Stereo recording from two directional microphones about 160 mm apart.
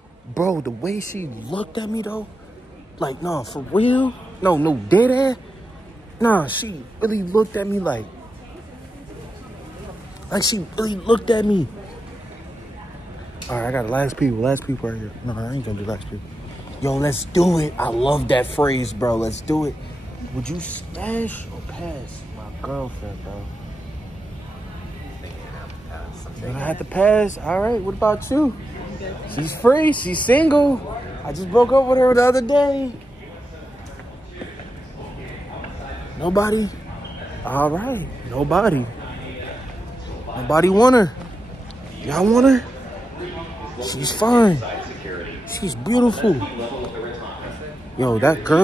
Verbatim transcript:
Bro, the way she looked at me, though, like, nah, for real? No, no, dead ass? Nah, she really looked at me like, like she really looked at me. All right, I got last people, last people right here. No, I ain't gonna do last people. Yo, let's do it. I love that phrase, bro. Let's do it. Would you stash or pass my girlfriend, bro? You're gonna have to pass. All right, what about you? She's free. She's single. I just broke up with her the other day. Nobody? All right. Nobody. Nobody want her. Y'all want her? She's fine. She's beautiful. Yo, that girl.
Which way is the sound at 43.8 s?
25° left (ahead or behind).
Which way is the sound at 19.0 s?
20° left (ahead or behind).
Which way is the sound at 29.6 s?
10° left (ahead or behind).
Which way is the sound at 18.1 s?
35° left (ahead or behind).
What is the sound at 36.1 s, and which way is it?
Speech, 25° left (ahead or behind).